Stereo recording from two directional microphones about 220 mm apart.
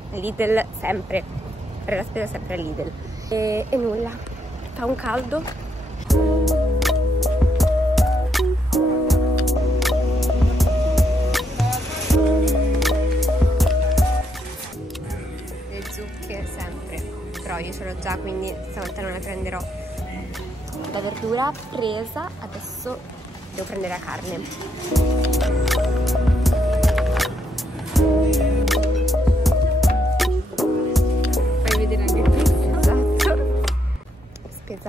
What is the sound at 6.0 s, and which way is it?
Music, centre (ahead or behind).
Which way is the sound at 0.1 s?
10° right (ahead or behind).